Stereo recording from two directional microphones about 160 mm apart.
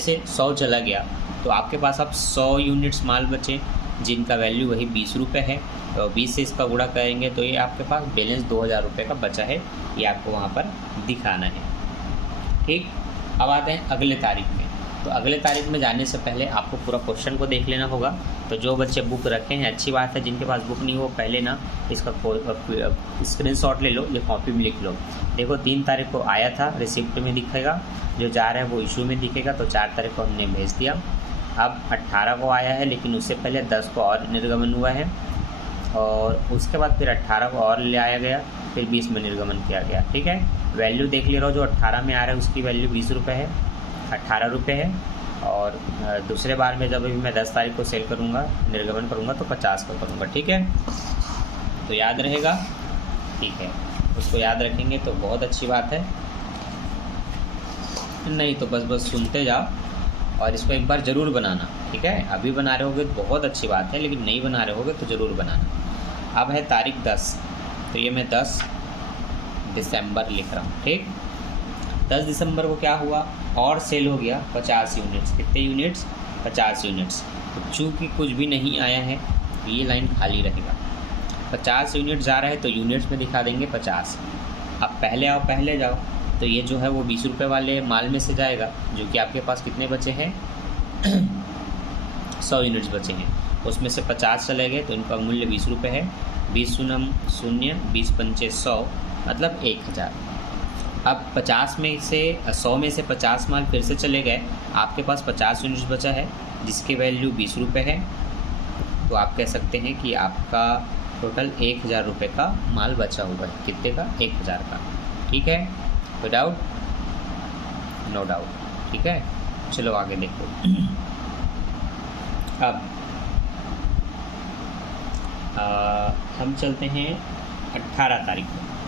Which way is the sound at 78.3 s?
40° right (ahead or behind).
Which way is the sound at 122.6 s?
50° right (ahead or behind).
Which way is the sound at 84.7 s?
40° right (ahead or behind).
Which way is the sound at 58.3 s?
30° right (ahead or behind).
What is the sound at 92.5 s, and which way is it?
Speech, 30° right (ahead or behind).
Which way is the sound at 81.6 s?
35° right (ahead or behind).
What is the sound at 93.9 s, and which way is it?
Speech, 35° right (ahead or behind).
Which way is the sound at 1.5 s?
40° right (ahead or behind).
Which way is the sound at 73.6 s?
50° right (ahead or behind).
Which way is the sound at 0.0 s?
25° right (ahead or behind).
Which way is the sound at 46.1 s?
15° right (ahead or behind).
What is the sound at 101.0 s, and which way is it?
Speech, 45° right (ahead or behind).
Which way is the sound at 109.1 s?
45° right (ahead or behind).